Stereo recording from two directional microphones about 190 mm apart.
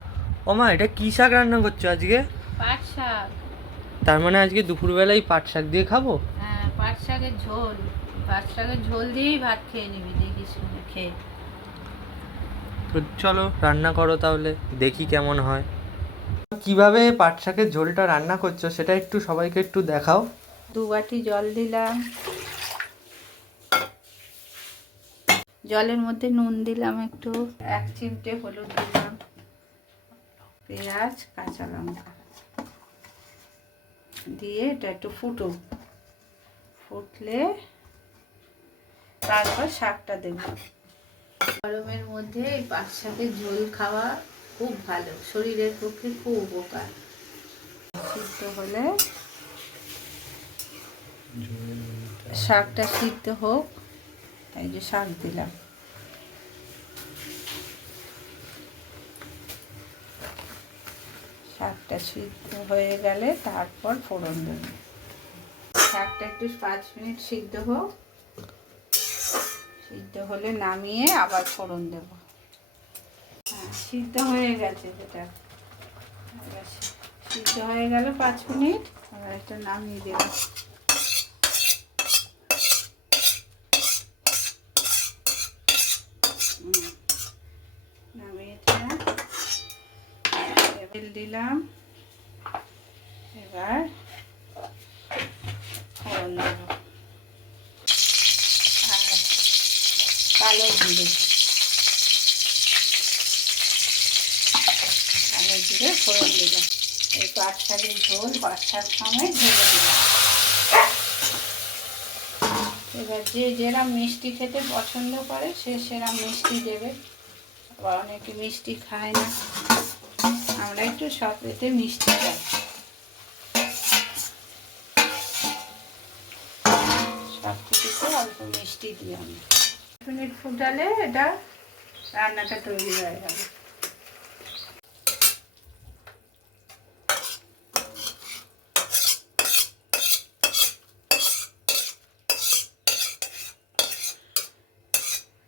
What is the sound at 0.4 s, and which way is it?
Speech, 15° right (ahead or behind).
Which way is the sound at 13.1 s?
15° right (ahead or behind).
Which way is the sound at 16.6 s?
20° right (ahead or behind).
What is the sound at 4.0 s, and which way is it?
Speech, 20° right (ahead or behind).